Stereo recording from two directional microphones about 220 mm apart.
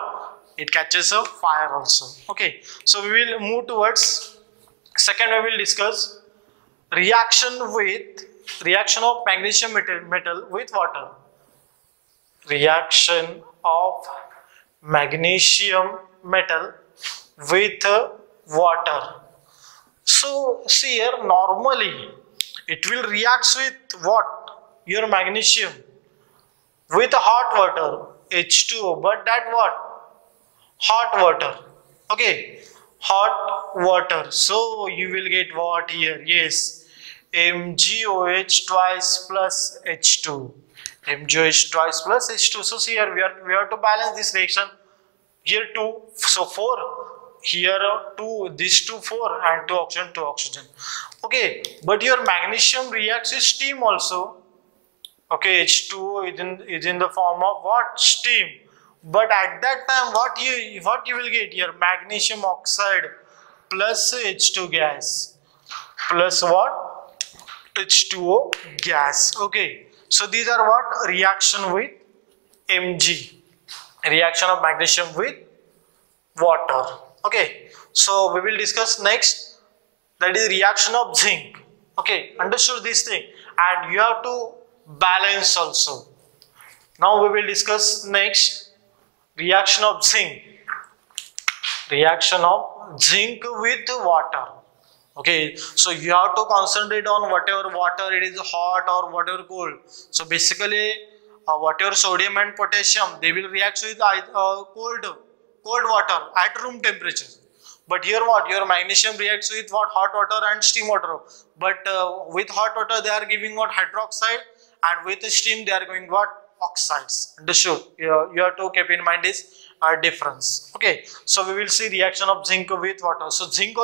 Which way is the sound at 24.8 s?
15° right (ahead or behind).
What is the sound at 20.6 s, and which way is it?
Speech, 10° right (ahead or behind).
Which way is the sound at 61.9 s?
15° right (ahead or behind).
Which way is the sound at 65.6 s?
15° right (ahead or behind).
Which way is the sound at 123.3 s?
10° right (ahead or behind).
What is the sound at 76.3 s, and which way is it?
A man's voice, 20° right (ahead or behind).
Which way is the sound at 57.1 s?
25° right (ahead or behind).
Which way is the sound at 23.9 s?
25° right (ahead or behind).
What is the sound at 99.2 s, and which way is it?
Speech, 15° right (ahead or behind).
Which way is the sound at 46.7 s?
25° right (ahead or behind).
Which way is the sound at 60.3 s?
15° right (ahead or behind).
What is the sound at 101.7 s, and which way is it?
Speech, 10° right (ahead or behind).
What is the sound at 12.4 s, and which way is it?
A man's voice, 15° right (ahead or behind).